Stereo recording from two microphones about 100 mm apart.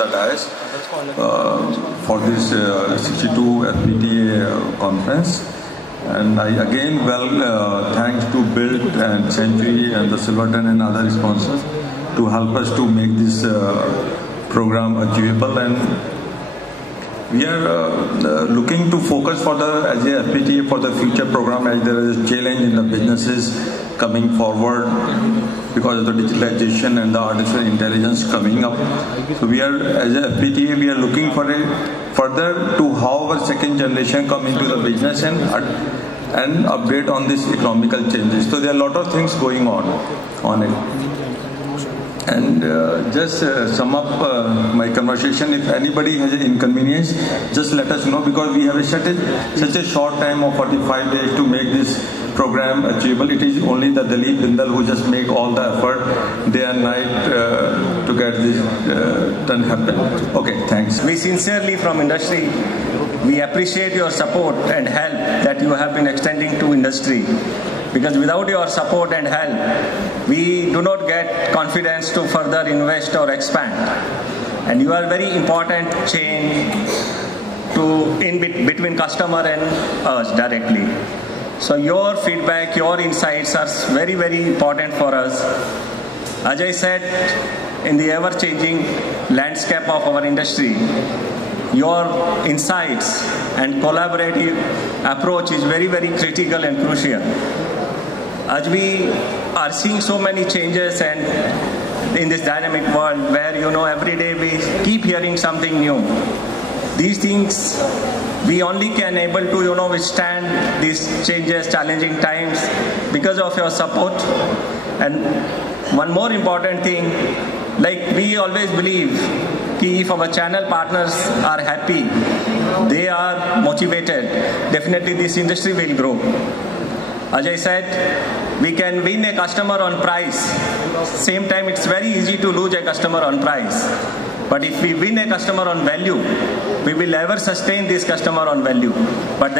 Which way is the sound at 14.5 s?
25° left (ahead or behind).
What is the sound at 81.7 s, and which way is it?
A man's voice, 40° left (ahead or behind).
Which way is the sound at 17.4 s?
30° left (ahead or behind).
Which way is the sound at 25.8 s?
25° left (ahead or behind).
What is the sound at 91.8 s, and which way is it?
A man's voice, 40° left (ahead or behind).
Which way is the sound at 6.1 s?
30° left (ahead or behind).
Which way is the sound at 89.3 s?
40° left (ahead or behind).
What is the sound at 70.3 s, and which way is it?
A man's voice, 40° left (ahead or behind).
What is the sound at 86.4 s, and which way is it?
A man's voice, 40° left (ahead or behind).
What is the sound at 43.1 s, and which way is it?
A man's voice, 30° left (ahead or behind).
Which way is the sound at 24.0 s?
25° left (ahead or behind).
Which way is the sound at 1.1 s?
30° left (ahead or behind).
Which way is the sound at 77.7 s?
40° left (ahead or behind).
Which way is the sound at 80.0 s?
40° left (ahead or behind).